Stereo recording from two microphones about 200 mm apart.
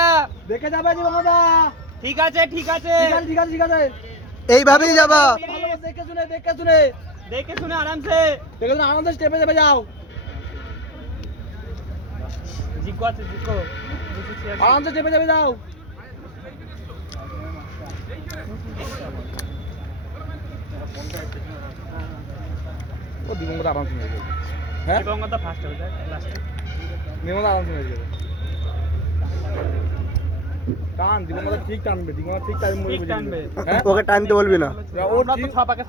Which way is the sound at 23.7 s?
60° left (ahead or behind).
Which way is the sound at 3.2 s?
55° left (ahead or behind).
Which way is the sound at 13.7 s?
60° left (ahead or behind).